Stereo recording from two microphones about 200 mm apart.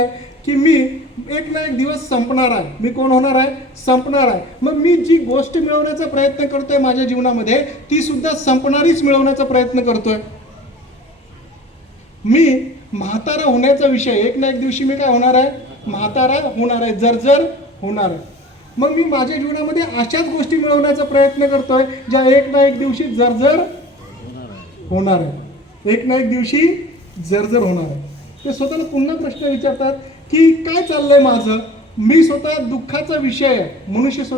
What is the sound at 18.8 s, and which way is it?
Speech, 20° left (ahead or behind).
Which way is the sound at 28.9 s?
30° left (ahead or behind).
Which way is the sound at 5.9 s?
35° left (ahead or behind).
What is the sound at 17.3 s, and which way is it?
A man's voice, 35° left (ahead or behind).